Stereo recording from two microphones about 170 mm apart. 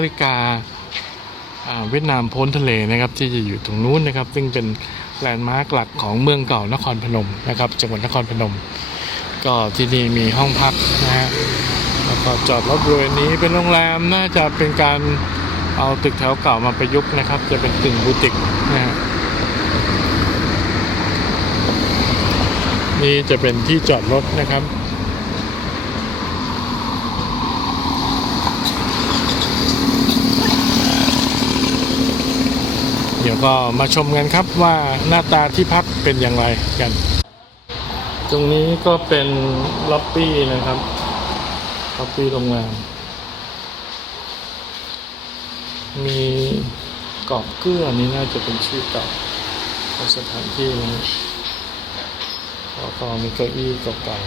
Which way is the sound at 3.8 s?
20° left (ahead or behind).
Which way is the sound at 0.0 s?
25° left (ahead or behind).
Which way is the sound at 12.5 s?
20° left (ahead or behind).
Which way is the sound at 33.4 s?
15° left (ahead or behind).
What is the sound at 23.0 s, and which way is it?
Speech, 35° left (ahead or behind).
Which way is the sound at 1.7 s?
20° left (ahead or behind).